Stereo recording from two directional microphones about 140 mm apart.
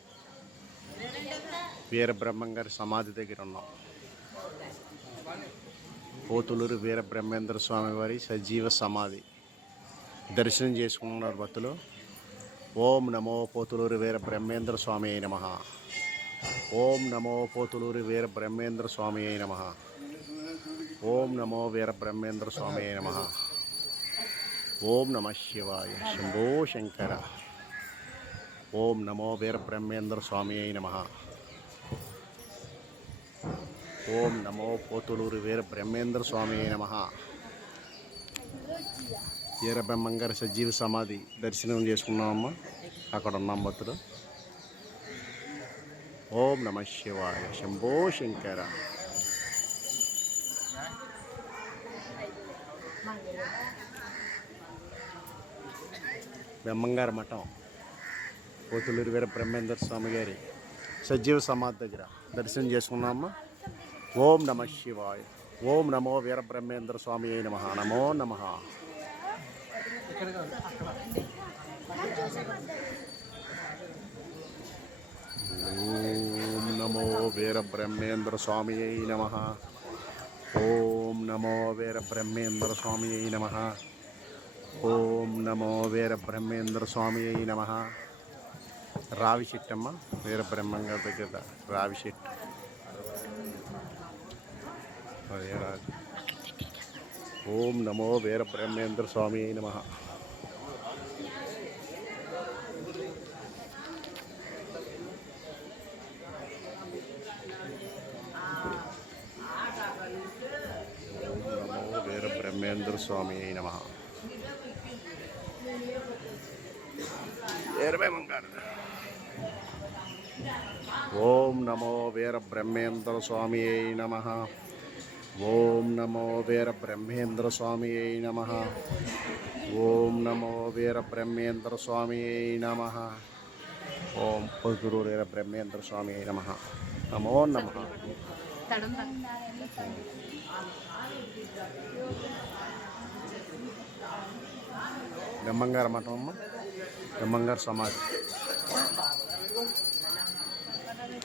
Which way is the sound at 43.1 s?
10° left (ahead or behind).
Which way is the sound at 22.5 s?
15° right (ahead or behind).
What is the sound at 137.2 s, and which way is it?
A man's voice, 20° right (ahead or behind).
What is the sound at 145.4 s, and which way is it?
A man's voice, 25° right (ahead or behind).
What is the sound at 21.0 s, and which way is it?
Speech, 20° right (ahead or behind).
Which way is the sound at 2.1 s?
25° right (ahead or behind).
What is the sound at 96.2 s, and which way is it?
Music, 45° right (ahead or behind).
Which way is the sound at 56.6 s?
5° right (ahead or behind).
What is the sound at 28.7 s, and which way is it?
Speech, 20° right (ahead or behind).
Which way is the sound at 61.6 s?
25° right (ahead or behind).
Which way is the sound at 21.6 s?
20° right (ahead or behind).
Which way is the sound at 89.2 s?
20° right (ahead or behind).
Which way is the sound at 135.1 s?
20° right (ahead or behind).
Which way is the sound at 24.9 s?
15° right (ahead or behind).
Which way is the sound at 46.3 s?
Centre (ahead or behind).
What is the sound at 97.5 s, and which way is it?
Speech, 15° right (ahead or behind).